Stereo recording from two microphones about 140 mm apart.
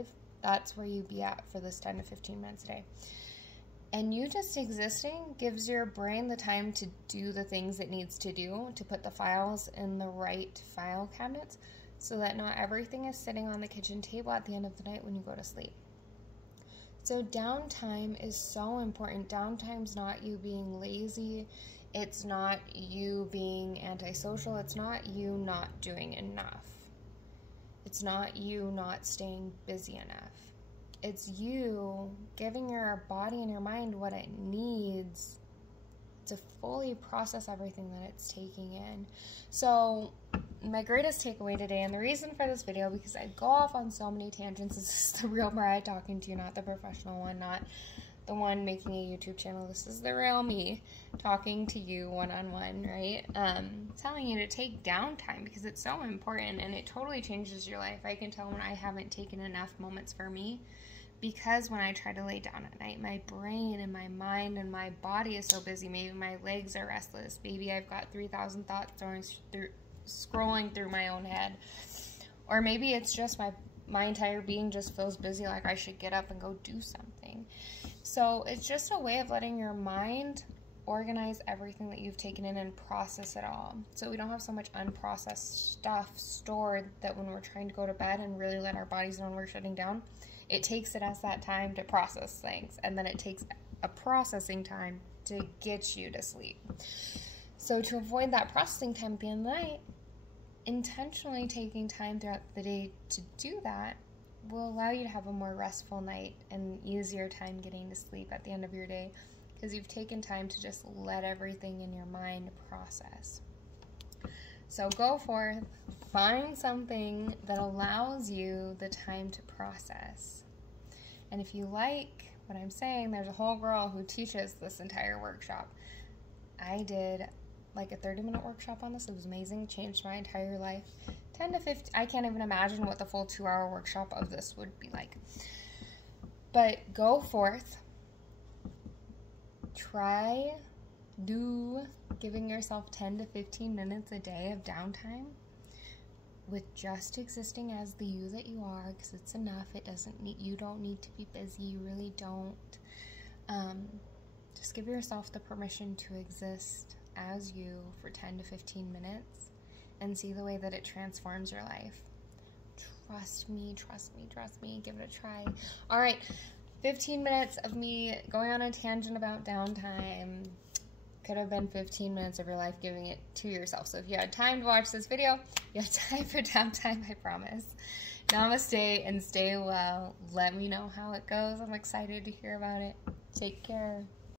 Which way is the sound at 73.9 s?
25° right (ahead or behind).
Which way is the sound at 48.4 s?
20° right (ahead or behind).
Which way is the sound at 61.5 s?
20° right (ahead or behind).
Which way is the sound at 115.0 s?
25° right (ahead or behind).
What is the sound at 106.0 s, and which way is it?
A woman's voice, 20° right (ahead or behind).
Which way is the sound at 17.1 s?
25° right (ahead or behind).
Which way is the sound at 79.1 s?
20° right (ahead or behind).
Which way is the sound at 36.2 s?
25° right (ahead or behind).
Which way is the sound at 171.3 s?
25° right (ahead or behind).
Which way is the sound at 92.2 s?
15° right (ahead or behind).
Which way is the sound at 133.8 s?
20° right (ahead or behind).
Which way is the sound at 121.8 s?
20° right (ahead or behind).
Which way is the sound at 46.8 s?
25° right (ahead or behind).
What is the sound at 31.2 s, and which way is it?
A woman's voice, 25° right (ahead or behind).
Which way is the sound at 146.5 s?
20° right (ahead or behind).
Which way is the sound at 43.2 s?
25° right (ahead or behind).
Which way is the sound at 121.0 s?
20° right (ahead or behind).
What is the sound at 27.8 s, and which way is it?
A woman's voice, 25° right (ahead or behind).